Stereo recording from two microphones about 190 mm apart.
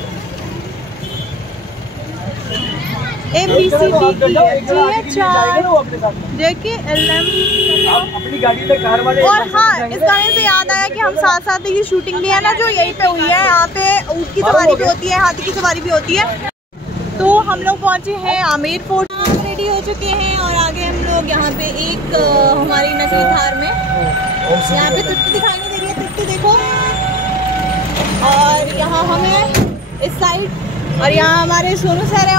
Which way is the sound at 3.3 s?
Centre (ahead or behind).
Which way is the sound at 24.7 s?
45° right (ahead or behind).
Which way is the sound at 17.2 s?
10° right (ahead or behind).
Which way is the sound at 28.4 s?
25° right (ahead or behind).